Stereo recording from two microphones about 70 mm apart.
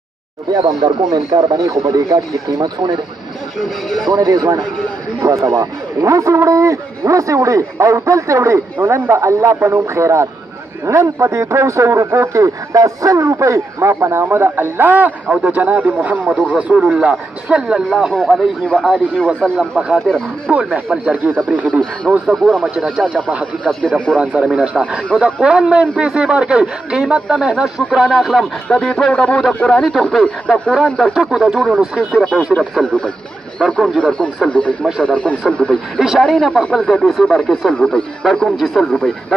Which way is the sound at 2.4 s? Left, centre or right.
Right.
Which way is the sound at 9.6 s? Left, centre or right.
Right.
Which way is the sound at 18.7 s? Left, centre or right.
Centre.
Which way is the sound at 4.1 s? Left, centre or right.
Right.